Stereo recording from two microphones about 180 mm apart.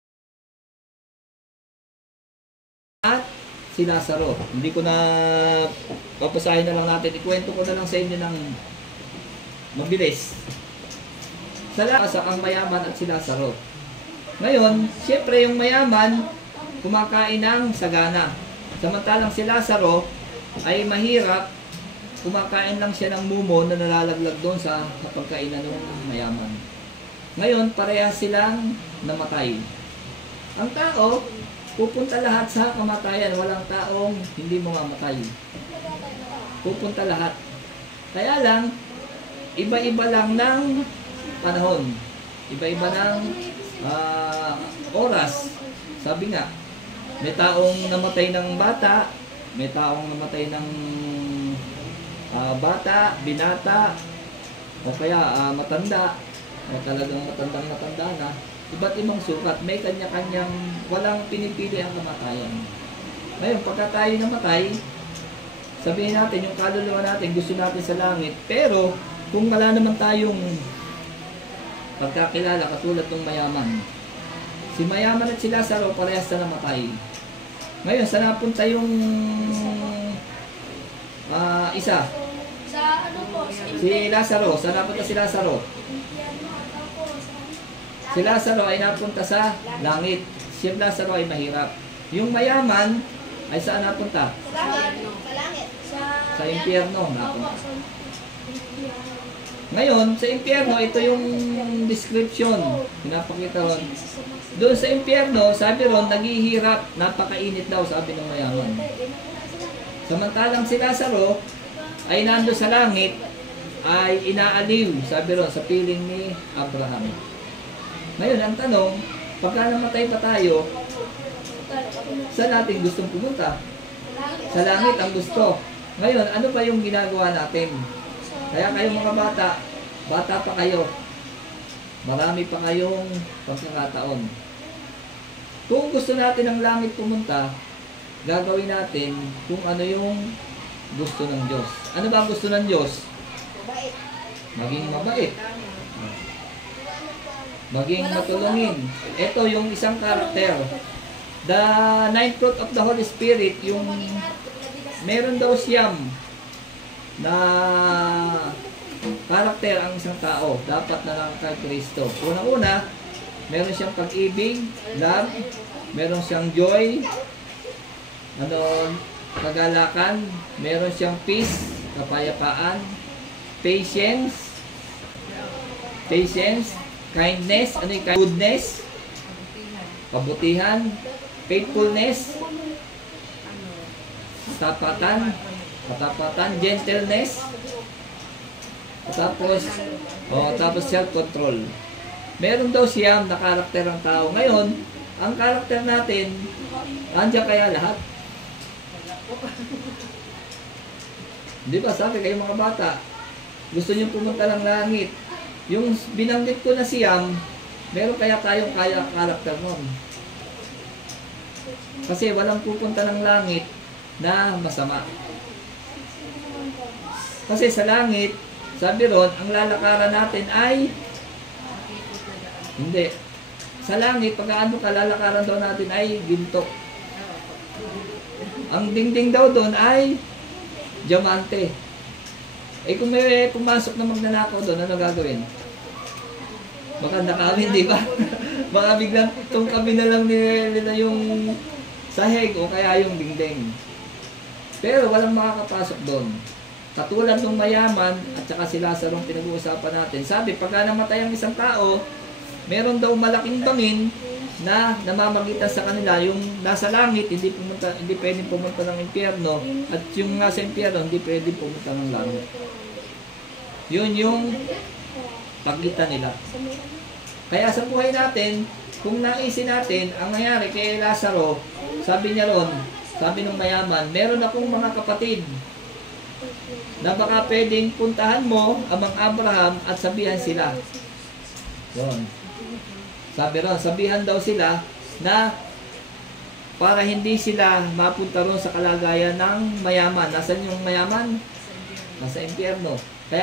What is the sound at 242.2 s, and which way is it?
Speech, 60° left (ahead or behind).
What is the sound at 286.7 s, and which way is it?
Speech, 65° left (ahead or behind).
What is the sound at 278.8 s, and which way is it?
Speech, 60° left (ahead or behind).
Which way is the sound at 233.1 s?
60° left (ahead or behind).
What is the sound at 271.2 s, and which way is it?
Speech, 65° left (ahead or behind).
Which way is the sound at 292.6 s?
65° left (ahead or behind).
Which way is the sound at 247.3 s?
60° left (ahead or behind).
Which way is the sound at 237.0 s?
60° left (ahead or behind).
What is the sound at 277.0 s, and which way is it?
Speech, 65° left (ahead or behind).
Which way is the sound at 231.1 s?
60° left (ahead or behind).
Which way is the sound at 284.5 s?
60° left (ahead or behind).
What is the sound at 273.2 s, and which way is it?
Speech, 60° left (ahead or behind).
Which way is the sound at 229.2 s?
60° left (ahead or behind).